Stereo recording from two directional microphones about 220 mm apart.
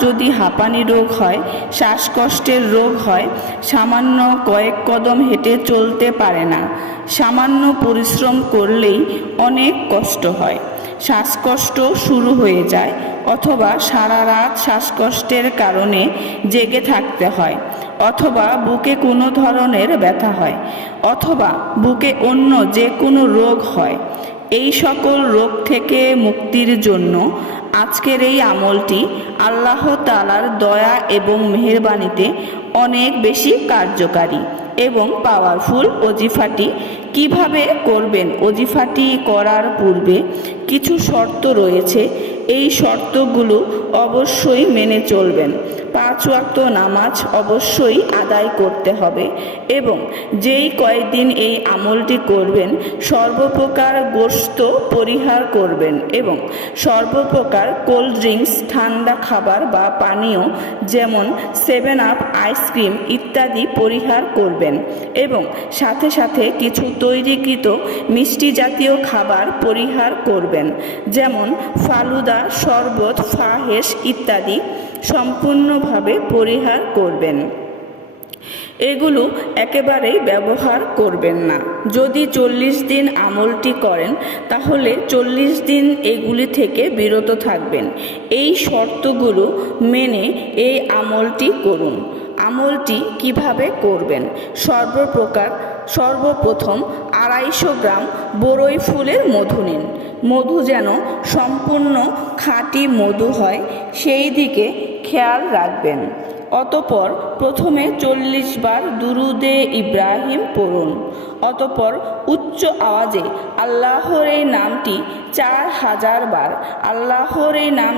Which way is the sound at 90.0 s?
60° right (ahead or behind).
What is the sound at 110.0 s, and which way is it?
Speech, 45° right (ahead or behind).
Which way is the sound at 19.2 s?
35° right (ahead or behind).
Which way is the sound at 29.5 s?
35° right (ahead or behind).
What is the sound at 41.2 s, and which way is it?
Music, 35° right (ahead or behind).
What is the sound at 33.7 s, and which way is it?
Music, 40° right (ahead or behind).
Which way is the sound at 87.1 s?
35° right (ahead or behind).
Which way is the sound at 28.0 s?
65° right (ahead or behind).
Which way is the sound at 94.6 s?
60° right (ahead or behind).